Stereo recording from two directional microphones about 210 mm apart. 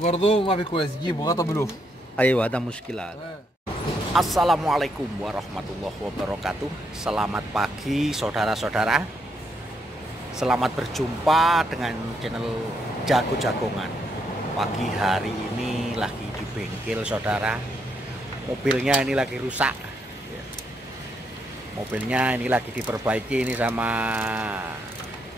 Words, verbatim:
برضو ما في كويس، جيبوا غطا بلوف. ايوه هذا مشكلة. Assalamualaikum warahmatullahi wabarakatuh. Selamat pagi saudara-saudara. Selamat berjumpa dengan channel Jago Jagongan. Pagi hari ini lagi di bengkel saudara. Mobilnya ini lagi rusak. Mobilnya ini lagi diperbaiki ini sama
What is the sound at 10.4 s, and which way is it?
Speech, centre (ahead or behind).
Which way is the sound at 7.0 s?
5° right (ahead or behind).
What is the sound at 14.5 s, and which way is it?
Speech, centre (ahead or behind).